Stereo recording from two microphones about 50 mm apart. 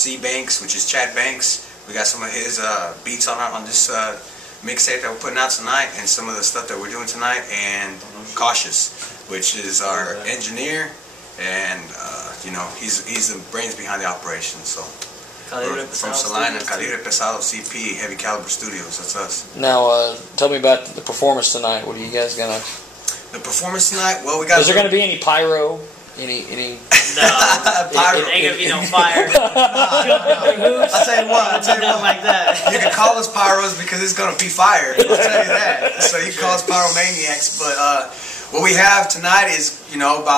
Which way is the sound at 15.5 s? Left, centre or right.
Centre.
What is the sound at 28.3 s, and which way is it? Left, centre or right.
A man's voice, centre.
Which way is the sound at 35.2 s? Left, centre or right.
Centre.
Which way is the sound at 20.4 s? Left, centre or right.
Left.